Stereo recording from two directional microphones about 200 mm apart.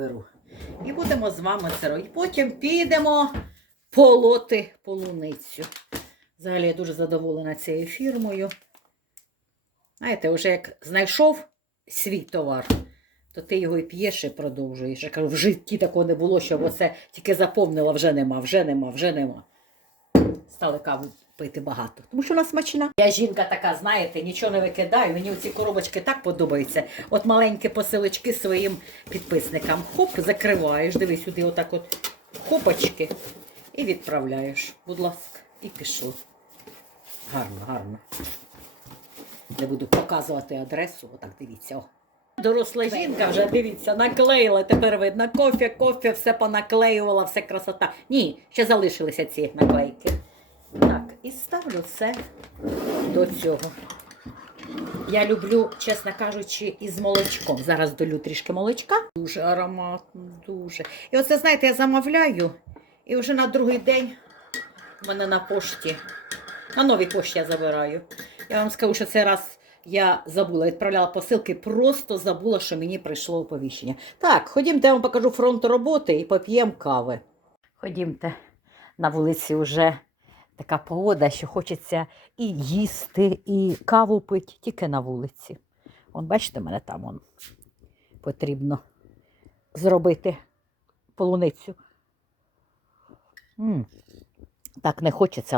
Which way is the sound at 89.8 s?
25° right (ahead or behind).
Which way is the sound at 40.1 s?
55° right (ahead or behind).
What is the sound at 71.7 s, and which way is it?
Speech, 50° right (ahead or behind).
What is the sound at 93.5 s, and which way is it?
Speech, 35° right (ahead or behind).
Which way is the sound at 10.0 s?
65° right (ahead or behind).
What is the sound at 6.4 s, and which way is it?
Speech, 65° right (ahead or behind).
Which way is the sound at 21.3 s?
55° right (ahead or behind).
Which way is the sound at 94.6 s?
15° right (ahead or behind).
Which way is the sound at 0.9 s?
65° right (ahead or behind).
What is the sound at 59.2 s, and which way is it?
Speech, 55° right (ahead or behind).